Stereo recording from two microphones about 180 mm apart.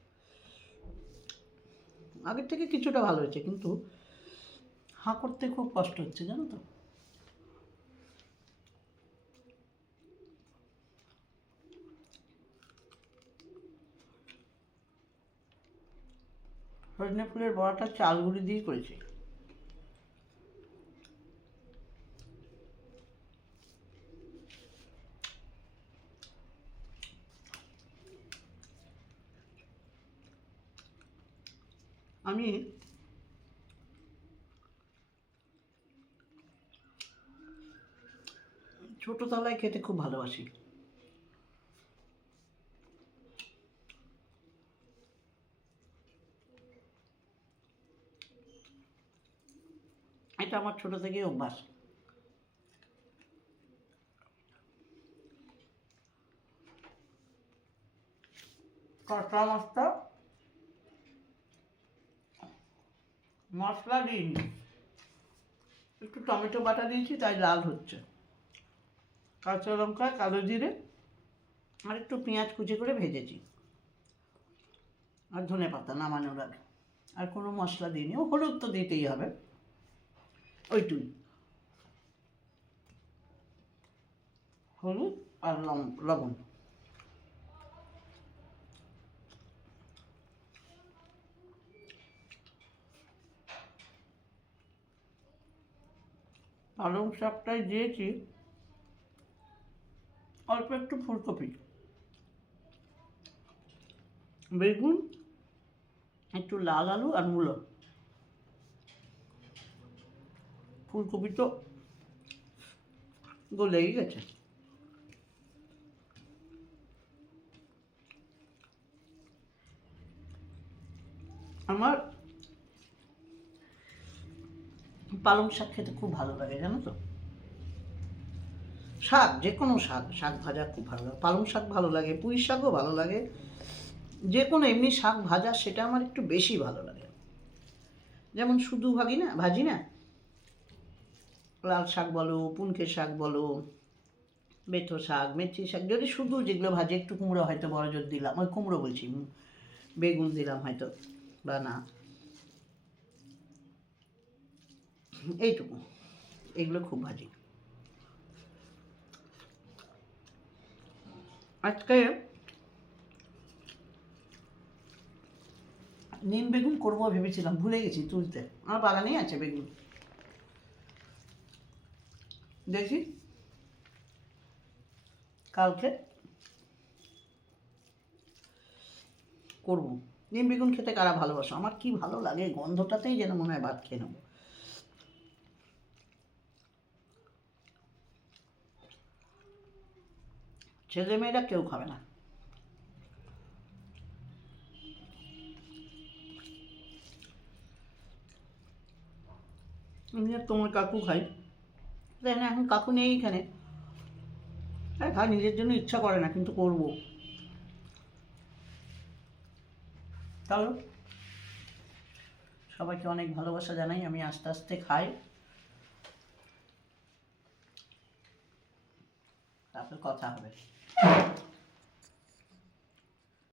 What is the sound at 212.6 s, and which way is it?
Speech, 15° left (ahead or behind).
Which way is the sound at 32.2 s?
10° left (ahead or behind).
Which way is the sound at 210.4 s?
15° left (ahead or behind).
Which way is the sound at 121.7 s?
10° left (ahead or behind).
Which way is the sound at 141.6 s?
10° left (ahead or behind).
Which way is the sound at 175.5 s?
15° left (ahead or behind).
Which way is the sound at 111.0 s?
10° left (ahead or behind).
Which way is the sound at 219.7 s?
20° left (ahead or behind).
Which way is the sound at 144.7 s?
10° left (ahead or behind).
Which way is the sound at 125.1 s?
10° left (ahead or behind).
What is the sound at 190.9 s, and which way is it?
Speech, 10° left (ahead or behind).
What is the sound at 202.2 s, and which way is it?
Speech, 10° left (ahead or behind).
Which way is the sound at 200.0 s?
10° left (ahead or behind).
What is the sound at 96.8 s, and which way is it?
Speech, 10° left (ahead or behind).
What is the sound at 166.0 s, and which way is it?
A woman's voice, 15° left (ahead or behind).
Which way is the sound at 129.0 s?
10° left (ahead or behind).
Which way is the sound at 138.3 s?
10° left (ahead or behind).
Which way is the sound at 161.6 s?
5° left (ahead or behind).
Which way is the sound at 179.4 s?
10° left (ahead or behind).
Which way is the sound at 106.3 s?
10° left (ahead or behind).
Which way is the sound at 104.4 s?
10° left (ahead or behind).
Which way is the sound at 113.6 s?
10° left (ahead or behind).